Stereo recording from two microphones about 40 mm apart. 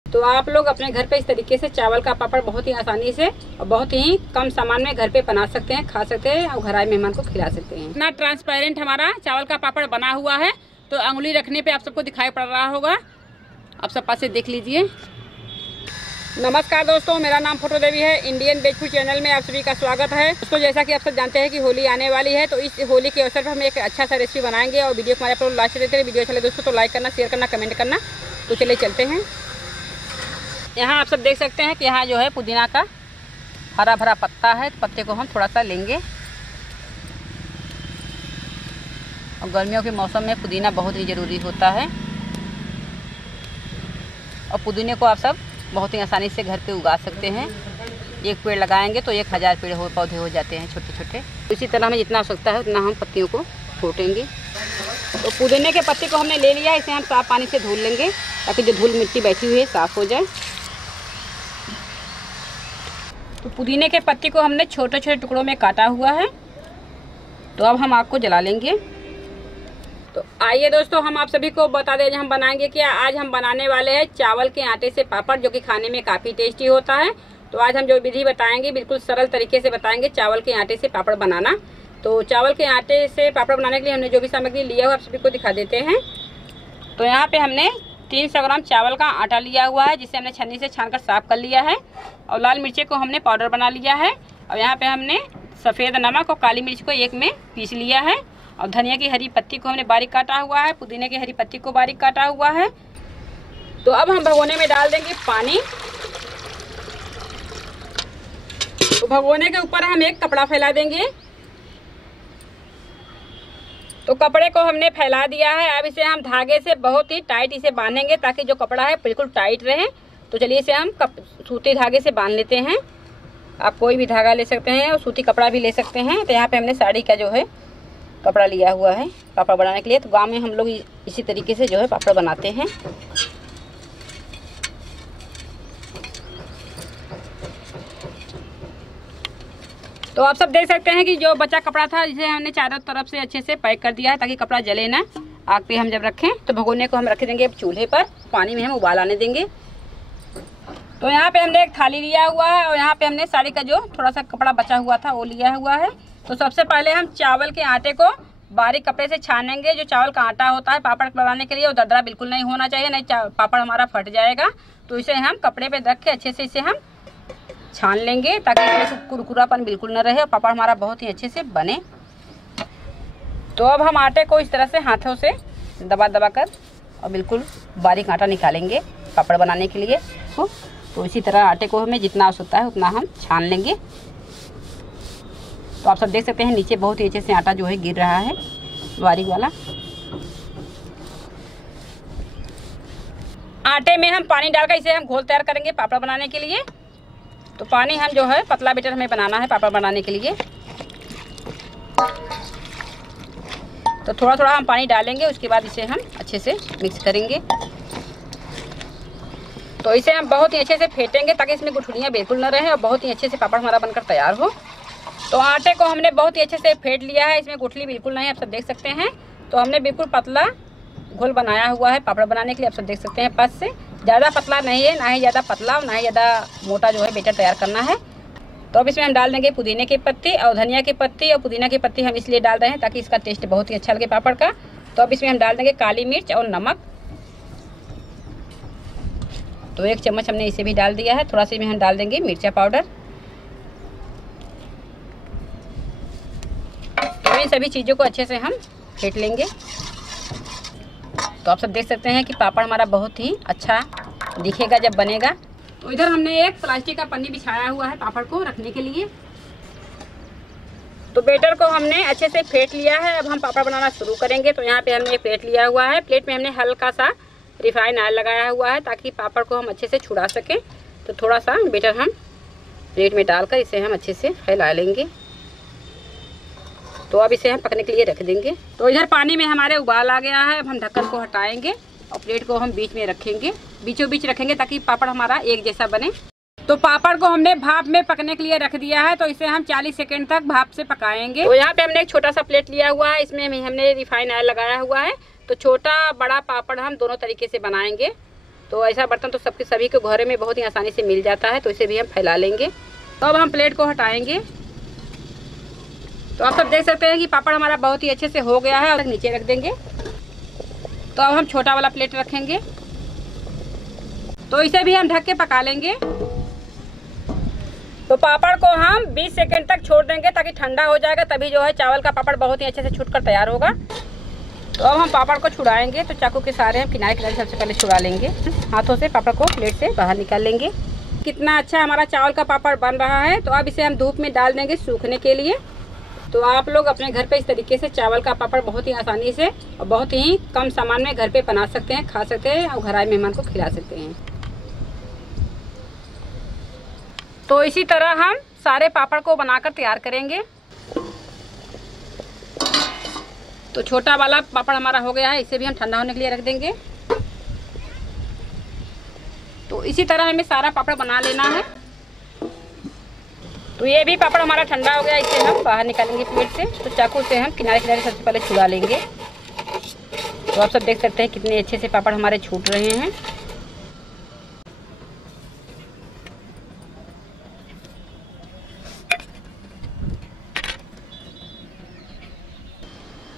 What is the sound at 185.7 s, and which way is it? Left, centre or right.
Speech, centre.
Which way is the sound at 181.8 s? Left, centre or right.
Centre.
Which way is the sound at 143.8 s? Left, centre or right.
Centre.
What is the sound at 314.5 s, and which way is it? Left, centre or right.
Speech, centre.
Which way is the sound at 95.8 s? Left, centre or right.
Centre.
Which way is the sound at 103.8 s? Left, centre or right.
Centre.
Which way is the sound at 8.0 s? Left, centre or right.
Centre.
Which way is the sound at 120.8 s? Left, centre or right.
Centre.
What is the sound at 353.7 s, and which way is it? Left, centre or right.
Speech, centre.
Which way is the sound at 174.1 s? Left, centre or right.
Centre.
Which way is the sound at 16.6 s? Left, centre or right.
Centre.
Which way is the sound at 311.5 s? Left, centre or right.
Centre.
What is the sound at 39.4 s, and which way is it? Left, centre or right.
Speech, centre.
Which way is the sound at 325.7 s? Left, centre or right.
Centre.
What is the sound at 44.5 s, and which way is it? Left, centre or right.
Speech, centre.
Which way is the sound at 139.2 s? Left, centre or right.
Centre.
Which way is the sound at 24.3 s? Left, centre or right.
Centre.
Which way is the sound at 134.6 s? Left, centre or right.
Centre.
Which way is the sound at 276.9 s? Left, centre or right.
Centre.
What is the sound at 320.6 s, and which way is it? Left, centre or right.
Speech, centre.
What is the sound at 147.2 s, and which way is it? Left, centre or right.
Speech, left.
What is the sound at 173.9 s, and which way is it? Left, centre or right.
Speech, centre.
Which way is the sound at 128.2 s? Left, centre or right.
Centre.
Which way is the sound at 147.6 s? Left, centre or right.
Centre.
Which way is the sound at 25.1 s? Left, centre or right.
Centre.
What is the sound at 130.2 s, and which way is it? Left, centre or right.
Speech, centre.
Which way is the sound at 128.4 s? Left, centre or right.
Centre.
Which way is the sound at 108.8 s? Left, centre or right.
Centre.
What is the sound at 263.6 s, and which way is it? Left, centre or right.
Speech, centre.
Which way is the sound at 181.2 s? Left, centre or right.
Centre.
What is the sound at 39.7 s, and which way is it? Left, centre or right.
Speech, centre.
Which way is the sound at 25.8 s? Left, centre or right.
Centre.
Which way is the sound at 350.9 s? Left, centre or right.
Centre.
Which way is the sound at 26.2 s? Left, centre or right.
Right.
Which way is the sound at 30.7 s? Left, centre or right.
Centre.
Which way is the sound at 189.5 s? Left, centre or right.
Centre.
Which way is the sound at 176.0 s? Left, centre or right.
Centre.